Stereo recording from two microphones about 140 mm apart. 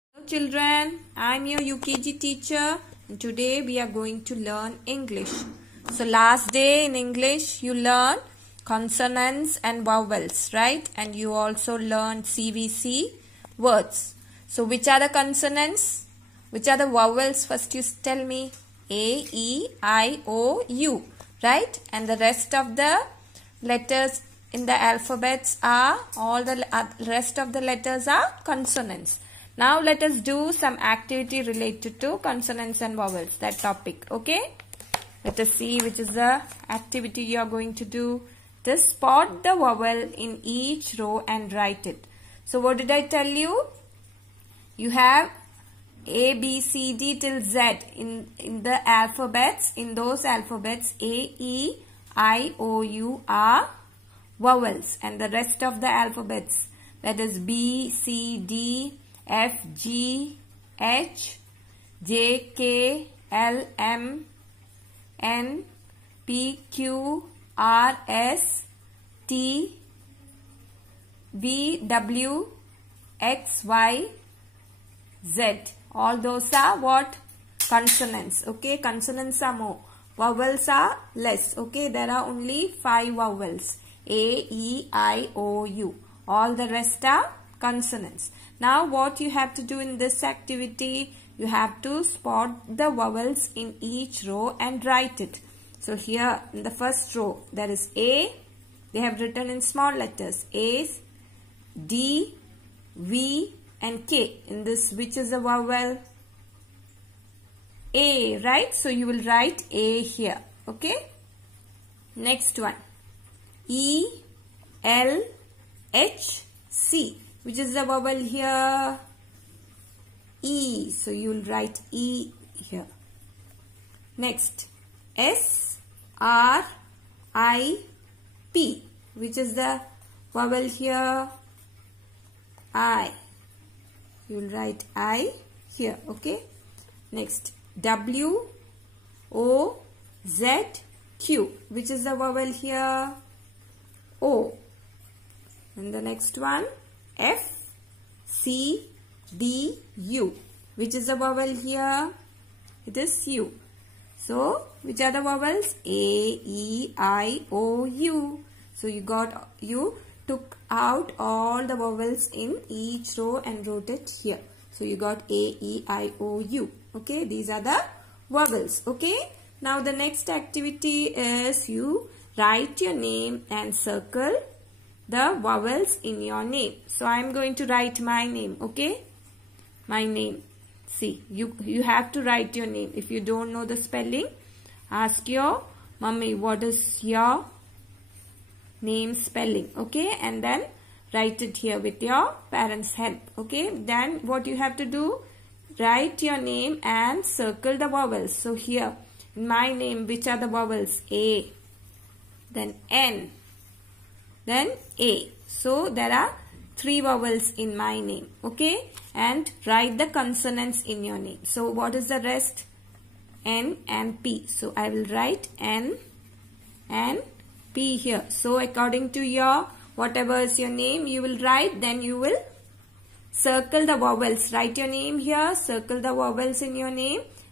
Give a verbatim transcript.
Hello children, I am your U K G teacher and today we are going to learn English. So last day in English you learned consonants and vowels, right? And you also learned C V C words. So which are the consonants? Which are the vowels? First you tell me. A, E, I, O, U, right? And the rest of the letters in the alphabets are, all the uh, rest of the letters are consonants. Now let us do some activity related to consonants and vowels, that topic, okay? Let us see which is the activity you are going to do. Just spot the vowel in each row and write it. So what did I tell you? You have A, B, C, D till Z in, in the alphabets. In those alphabets, A, E, I, O, U are vowels. And the rest of the alphabets, that is B, C, D, F, G, H, J, K, L, M, N, P, Q, R, S, T, V, W, X, Y, Z. All those are what? Consonants. Okay, consonants are more. Vowels are less. Okay, there are only five vowels. A, E, I, O, U. All the rest are consonants. Now what you have to do in this activity? You have to spot the vowels in each row and write it. So here in the first row there is A. They have written in small letters. A, D, V and K. In this, which is a vowel? A, right? So you will write A here. Okay. Next one. E, L, H, C. Which is the vowel here? E. So you will write E here. Next. S, R, I, P. Which is the vowel here? I. You will write I here. Okay. Next. W, O, Z, Q. Which is the vowel here? O. And the next one. F, C, D, U. Which is the vowel here? It is U. So, which are the vowels? A, E, I, O, U. So, you got, you took out all the vowels in each row and wrote it here. So, you got A, E, I, O, U. Okay, these are the vowels. Okay. Now, the next activity is you write your name and circle the vowels in your name. So, I am going to write my name. Okay. My name. See, you, you have to write your name. If you don't know the spelling, ask your mummy what is your name spelling. Okay. And then write it here with your parents' help. Okay. Then what you have to do? Write your name and circle the vowels. So here, in my name, which are the vowels? A. Then N. Then A. So there are three vowels in my name. Okay. And write the consonants in your name. So what is the rest? N and P. So I will write N and P here. So according to your, whatever is your name, you will write. Then you will circle the vowels. Write your name here. Circle the vowels in your name.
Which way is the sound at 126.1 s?
20° left (ahead or behind).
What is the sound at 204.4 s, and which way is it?
Speech, 10° left (ahead or behind).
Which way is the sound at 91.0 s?
15° left (ahead or behind).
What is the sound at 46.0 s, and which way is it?
A woman's voice, 15° left (ahead or behind).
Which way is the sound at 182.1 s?
10° left (ahead or behind).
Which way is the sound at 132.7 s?
20° left (ahead or behind).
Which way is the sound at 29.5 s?
10° left (ahead or behind).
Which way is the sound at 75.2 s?
10° left (ahead or behind).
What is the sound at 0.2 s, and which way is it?
A woman's voice, 10° left (ahead or behind).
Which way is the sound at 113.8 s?
15° left (ahead or behind).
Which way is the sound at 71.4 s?
10° left (ahead or behind).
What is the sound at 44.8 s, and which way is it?
A woman's voice, 15° left (ahead or behind).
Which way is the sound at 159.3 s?
20° left (ahead or behind).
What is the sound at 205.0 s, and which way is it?
Speech, 10° left (ahead or behind).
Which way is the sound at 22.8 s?
Centre (ahead or behind).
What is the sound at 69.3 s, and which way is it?
A woman's voice, 15° left (ahead or behind).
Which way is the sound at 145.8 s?
20° left (ahead or behind).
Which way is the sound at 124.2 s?
20° left (ahead or behind).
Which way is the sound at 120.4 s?
20° left (ahead or behind).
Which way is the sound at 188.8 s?
10° left (ahead or behind).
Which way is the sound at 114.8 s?
15° left (ahead or behind).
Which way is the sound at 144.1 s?
20° left (ahead or behind).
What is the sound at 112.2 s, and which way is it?
A woman's voice, 15° left (ahead or behind).